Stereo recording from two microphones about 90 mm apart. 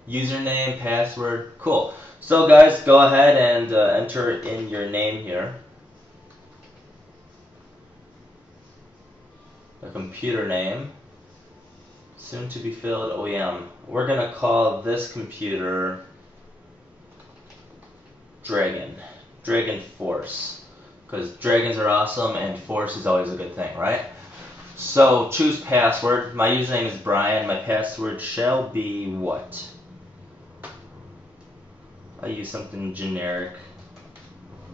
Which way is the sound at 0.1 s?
20° right (ahead or behind).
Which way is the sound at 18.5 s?
20° right (ahead or behind).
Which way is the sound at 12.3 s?
20° right (ahead or behind).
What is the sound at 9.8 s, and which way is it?
Speech, 15° right (ahead or behind).